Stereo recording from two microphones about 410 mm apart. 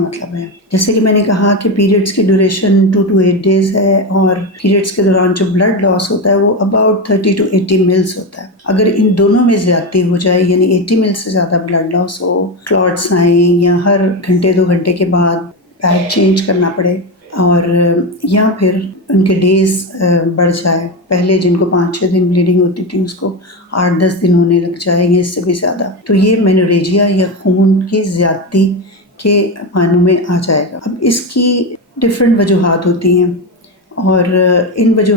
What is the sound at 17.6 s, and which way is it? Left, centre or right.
Speech, left.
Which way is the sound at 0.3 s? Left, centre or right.
Left.